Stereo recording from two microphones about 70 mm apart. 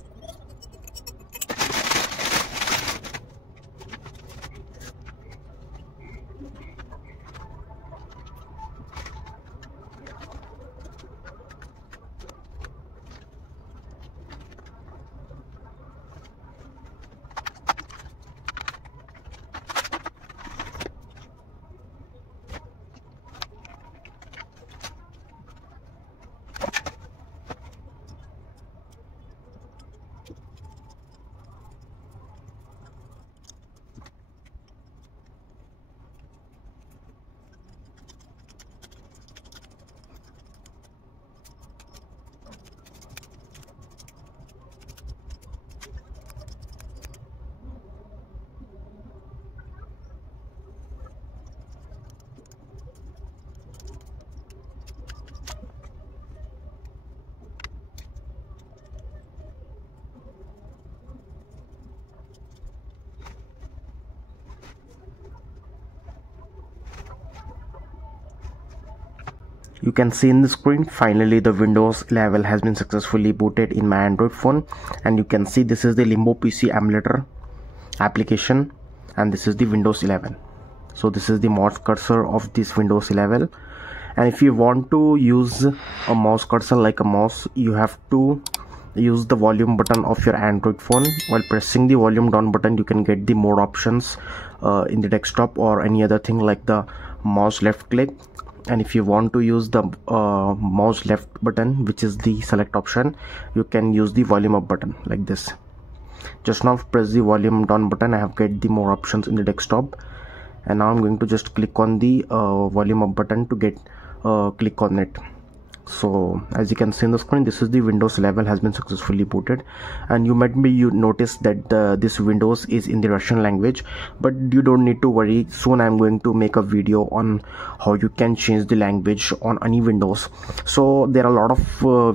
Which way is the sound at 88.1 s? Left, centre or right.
Right.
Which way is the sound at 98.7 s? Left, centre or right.
Right.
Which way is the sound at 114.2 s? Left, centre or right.
Right.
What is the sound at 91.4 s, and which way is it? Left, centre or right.
Speech, right.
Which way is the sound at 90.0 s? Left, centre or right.
Right.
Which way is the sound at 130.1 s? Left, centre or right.
Right.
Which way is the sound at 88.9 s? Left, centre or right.
Right.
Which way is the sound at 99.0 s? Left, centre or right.
Centre.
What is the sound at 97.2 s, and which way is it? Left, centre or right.
Speech, centre.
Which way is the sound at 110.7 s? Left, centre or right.
Right.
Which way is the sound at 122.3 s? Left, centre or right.
Right.